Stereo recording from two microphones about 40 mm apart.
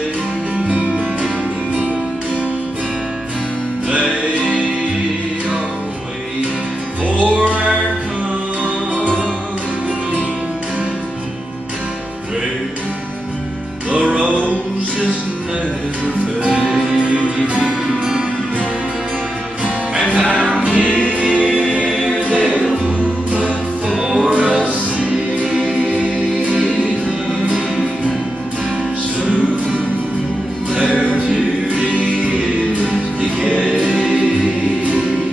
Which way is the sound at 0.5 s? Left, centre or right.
Right.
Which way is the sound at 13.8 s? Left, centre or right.
Right.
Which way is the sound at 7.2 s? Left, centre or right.
Right.